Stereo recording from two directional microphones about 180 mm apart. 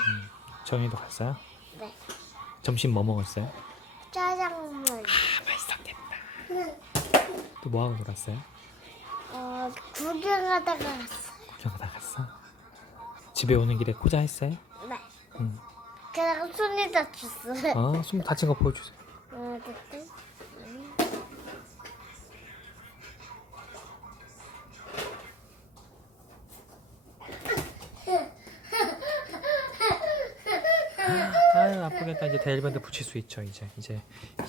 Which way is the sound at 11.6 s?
35° left (ahead or behind).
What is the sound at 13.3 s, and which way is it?
Speech, 35° left (ahead or behind).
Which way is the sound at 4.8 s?
35° left (ahead or behind).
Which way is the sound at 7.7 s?
40° left (ahead or behind).